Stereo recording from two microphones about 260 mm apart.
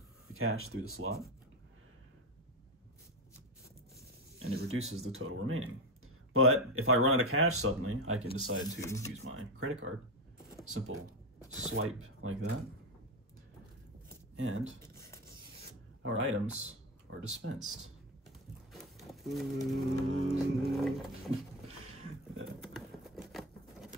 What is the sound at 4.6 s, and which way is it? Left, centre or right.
Speech, right.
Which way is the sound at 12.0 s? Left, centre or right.
Right.